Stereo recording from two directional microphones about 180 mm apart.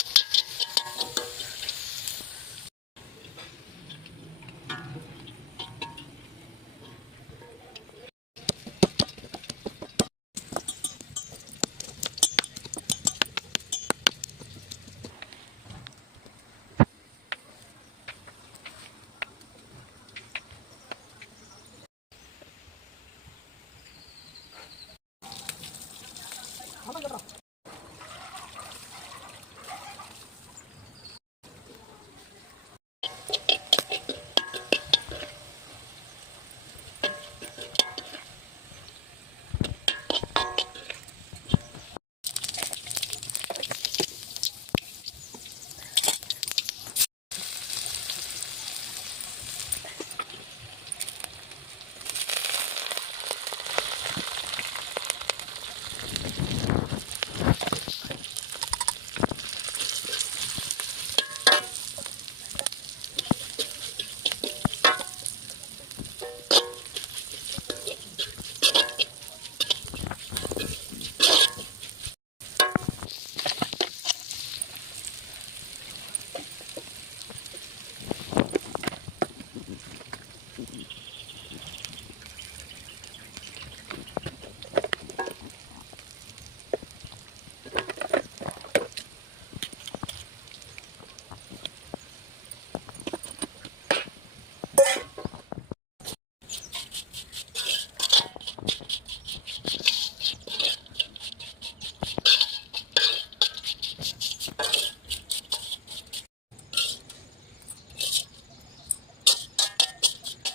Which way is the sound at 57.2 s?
15° right (ahead or behind).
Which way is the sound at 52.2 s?
15° right (ahead or behind).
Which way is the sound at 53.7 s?
25° right (ahead or behind).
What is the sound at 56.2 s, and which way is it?
Fire, 20° right (ahead or behind).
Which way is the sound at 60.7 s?
20° right (ahead or behind).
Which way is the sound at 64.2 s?
20° right (ahead or behind).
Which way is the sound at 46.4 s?
5° right (ahead or behind).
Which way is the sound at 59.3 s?
20° right (ahead or behind).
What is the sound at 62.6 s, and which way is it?
Sizzle, 20° right (ahead or behind).